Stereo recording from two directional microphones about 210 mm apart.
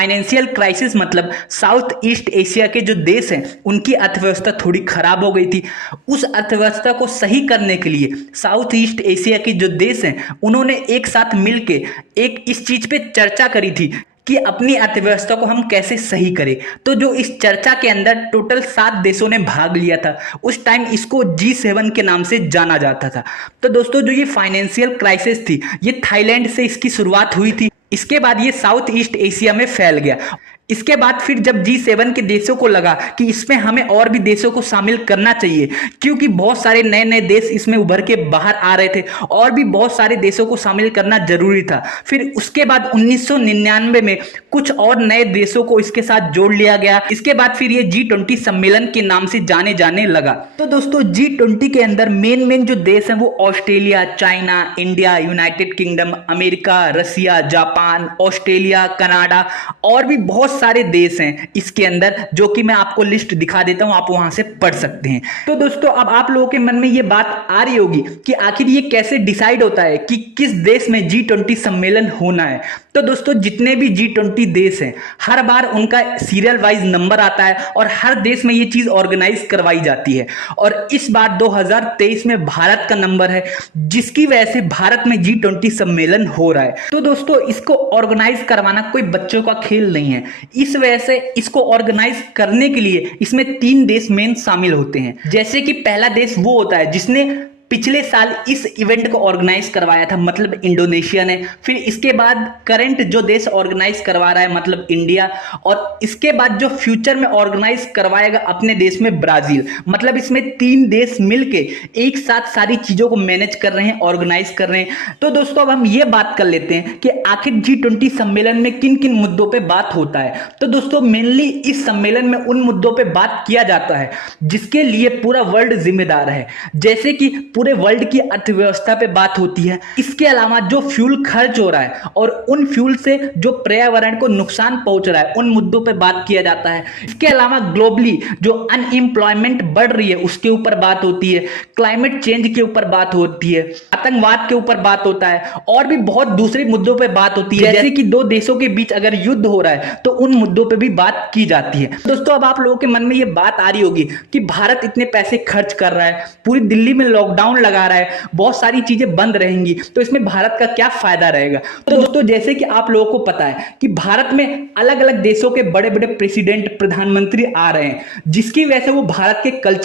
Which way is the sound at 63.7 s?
45° right (ahead or behind).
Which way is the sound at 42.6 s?
45° right (ahead or behind).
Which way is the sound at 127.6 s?
40° right (ahead or behind).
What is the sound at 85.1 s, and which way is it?
A man's voice, 45° right (ahead or behind).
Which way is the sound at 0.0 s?
45° right (ahead or behind).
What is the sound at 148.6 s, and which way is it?
Speech, 40° right (ahead or behind).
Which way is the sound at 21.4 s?
45° right (ahead or behind).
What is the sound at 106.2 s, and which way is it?
A man's voice, 45° right (ahead or behind).